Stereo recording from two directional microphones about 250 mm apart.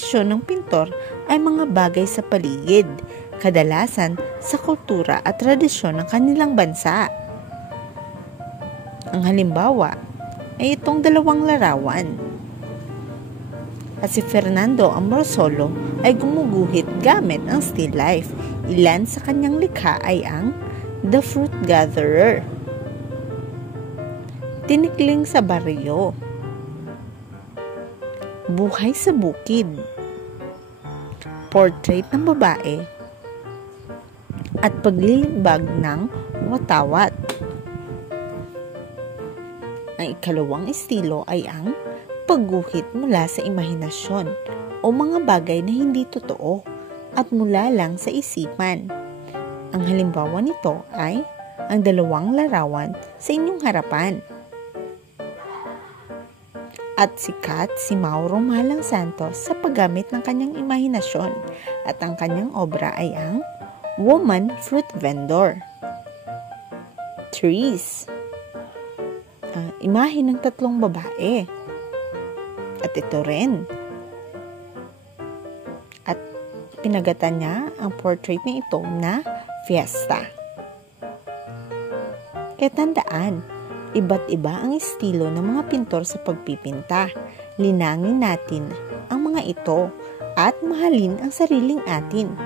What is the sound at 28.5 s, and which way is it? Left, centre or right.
Speech, right.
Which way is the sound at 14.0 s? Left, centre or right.
Right.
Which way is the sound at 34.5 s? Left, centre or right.
Right.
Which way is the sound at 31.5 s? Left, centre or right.
Right.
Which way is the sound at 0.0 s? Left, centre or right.
Right.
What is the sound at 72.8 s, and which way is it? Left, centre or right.
Speech, right.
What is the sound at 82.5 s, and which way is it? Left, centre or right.
Speech, right.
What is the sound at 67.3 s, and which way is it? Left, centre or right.
Speech, right.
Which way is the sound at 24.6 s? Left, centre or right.
Right.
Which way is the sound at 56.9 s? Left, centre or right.
Right.